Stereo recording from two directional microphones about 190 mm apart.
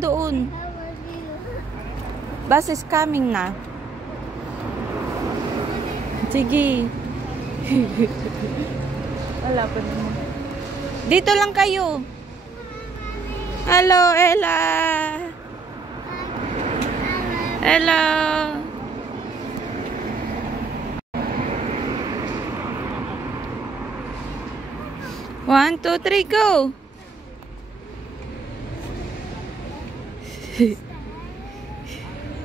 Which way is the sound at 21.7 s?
25° right (ahead or behind).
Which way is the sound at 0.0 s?
15° right (ahead or behind).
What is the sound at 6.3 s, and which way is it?
A woman's voice, 10° right (ahead or behind).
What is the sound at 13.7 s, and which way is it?
Speech, 15° left (ahead or behind).